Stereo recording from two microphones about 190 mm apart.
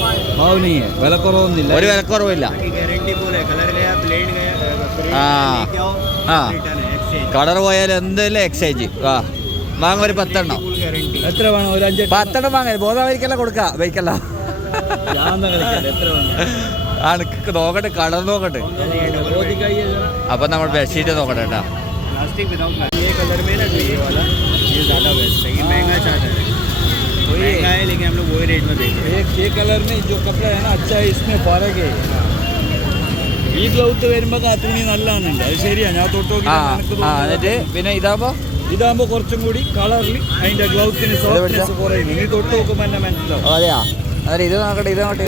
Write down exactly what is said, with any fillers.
भाव नहीं है, വിലക്കുറവൊന്നുമില്ല, ഒരു വിലക്കുറവില്ല. ആ ആ കളർ പോയാൽ എന്തെങ്കിലും എക്സ്ചേഞ്ച്. ആ വാങ്ങ ഒരു പത്തെണ്ണം. എത്ര വേണം? ഒരു അഞ്ച് പത്തെണ്ണം വാങ്ങ. ബോധം വരിക്കല്ല കൊടുക്കാം, വയ്ക്കല്ല. അനക്ക് നോക്കട്ടെ, കളർ നോക്കട്ടെ. അപ്പം നമ്മൾ ബെഡ്ഷീറ്റ് നോക്കട്ടെ കേട്ടോ. महंगा है लेकिन हम लोग वही रेट में देख रहे हैं. ये कलर में जो कपड़ा है ना अच्छा है, इसमें फर्क है. ഈ ഗ്ലൗത്ത് വരുമ്പോൾ ആ തുണി നല്ലതാണുണ്ട്, അത് ശരിയാണ്. ഞാൻ തൊട്ടോ പിന്നെ ഇതാകുമ്പോൾ ഇതാകുമ്പോൾ കുറച്ചും കൂടി കളറിൽ അതിൻ്റെ ഗ്ലൗത്തിന് സോഫ്റ്റ്നെസ് കുറയും. നീ തൊട്ട് നോക്കുമ്പോൾ തന്നെ മനസ്സിലാവും. അതെയാ, അതെ ഇത് നോക്കട്ടെ, ഇത് നോക്കട്ടെ.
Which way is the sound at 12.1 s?
10° right (ahead or behind).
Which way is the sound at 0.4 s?
55° right (ahead or behind).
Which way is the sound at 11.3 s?
55° right (ahead or behind).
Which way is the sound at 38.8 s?
35° right (ahead or behind).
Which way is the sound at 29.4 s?
55° right (ahead or behind).